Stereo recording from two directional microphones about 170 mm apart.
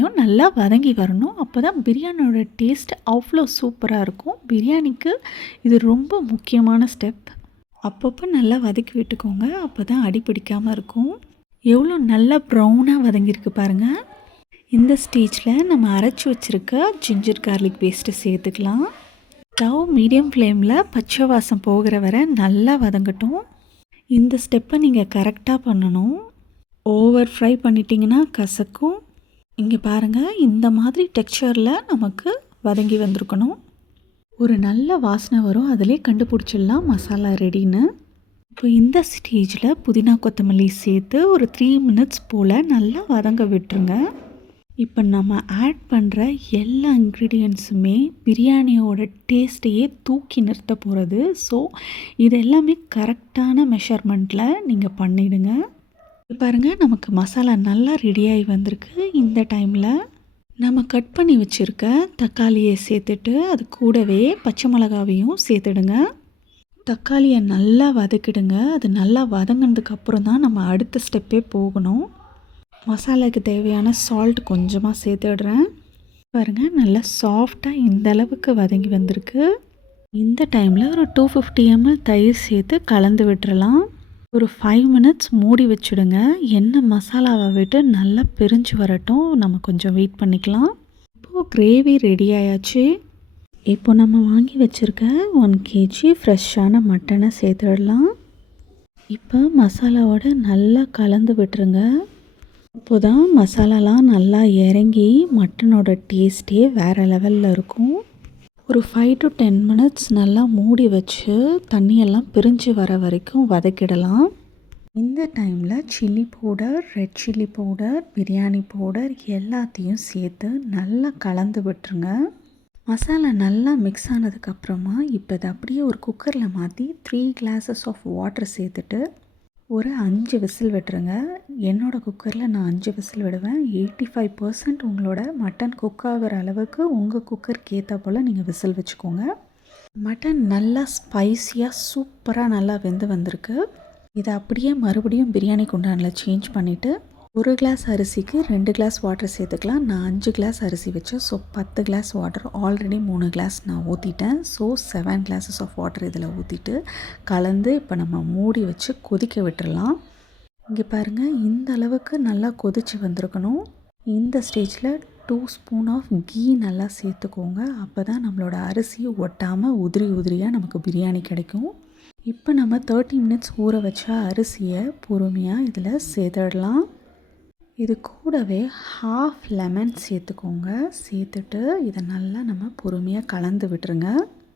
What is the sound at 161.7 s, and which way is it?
Speech, 20° left (ahead or behind).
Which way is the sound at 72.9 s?
30° left (ahead or behind).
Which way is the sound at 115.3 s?
15° left (ahead or behind).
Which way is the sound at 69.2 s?
30° left (ahead or behind).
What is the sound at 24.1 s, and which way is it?
Speech, 30° left (ahead or behind).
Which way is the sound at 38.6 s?
40° left (ahead or behind).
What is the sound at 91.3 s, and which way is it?
Speech, 25° left (ahead or behind).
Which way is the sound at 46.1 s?
40° left (ahead or behind).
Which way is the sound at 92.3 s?
30° left (ahead or behind).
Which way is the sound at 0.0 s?
35° left (ahead or behind).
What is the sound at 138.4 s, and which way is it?
A woman's voice, 15° left (ahead or behind).